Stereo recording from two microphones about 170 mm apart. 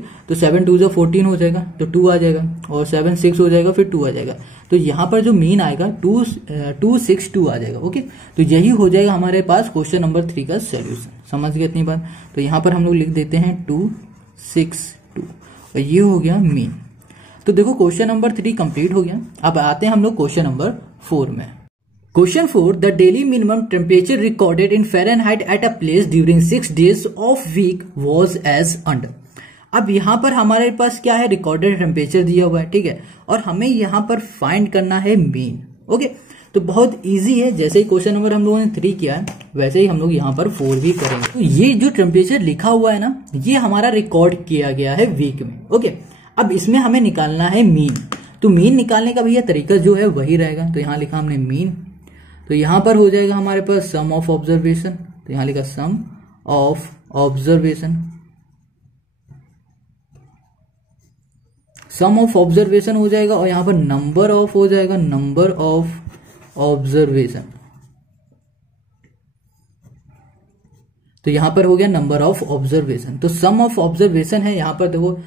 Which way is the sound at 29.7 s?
50° right (ahead or behind).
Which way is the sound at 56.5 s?
65° right (ahead or behind).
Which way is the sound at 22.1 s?
65° right (ahead or behind).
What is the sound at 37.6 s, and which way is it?
A woman's voice, 45° right (ahead or behind).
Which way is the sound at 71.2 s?
65° right (ahead or behind).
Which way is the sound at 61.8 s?
65° right (ahead or behind).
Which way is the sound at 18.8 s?
50° right (ahead or behind).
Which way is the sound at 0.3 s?
45° right (ahead or behind).